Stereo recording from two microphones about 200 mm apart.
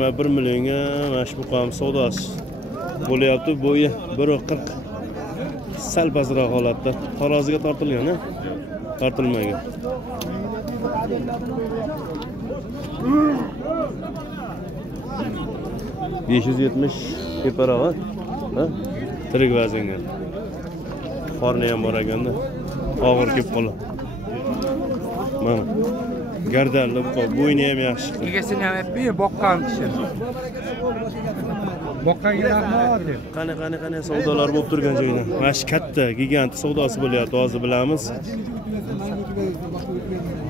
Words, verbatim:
bir millionga mana shu buqamiz savdosi bo'lyapti. Bo'yi bir qirq. Sal pastroq holatda. Taroziga tortilgan, ha? Tortilmagan. besh yuz yetmish teparoq, ha? Tirik vaznga. Qorni ham bor ekanda. Og'ir kelib qoldi. Mana gardanli buqa, bo'yni ham yaxshi. Egasini ham aytib, boqqan kishi. Boqqanga rahmat deb. Qani qani qani savdolar bo'lib turgan joydan. Mana shu katta, gigant savdosi bo'lyapti, hozir bilamiz.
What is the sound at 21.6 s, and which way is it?
A man's voice, 30° left (ahead or behind).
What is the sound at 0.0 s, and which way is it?
Speech, 35° left (ahead or behind).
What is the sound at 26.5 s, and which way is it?
A man's voice, 40° left (ahead or behind).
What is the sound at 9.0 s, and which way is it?
Speech, 40° left (ahead or behind).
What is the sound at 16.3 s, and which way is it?
Speech, 35° left (ahead or behind).